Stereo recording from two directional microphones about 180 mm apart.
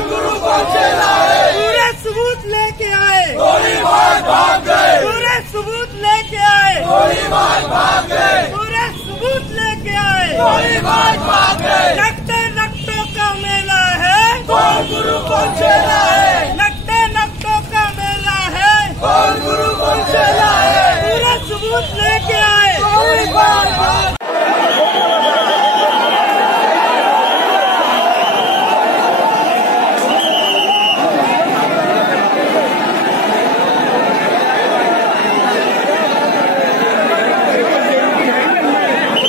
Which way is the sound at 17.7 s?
Centre (ahead or behind).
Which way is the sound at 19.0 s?
15° left (ahead or behind).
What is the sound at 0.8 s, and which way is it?
Battle cry, 15° left (ahead or behind).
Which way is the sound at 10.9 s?
10° left (ahead or behind).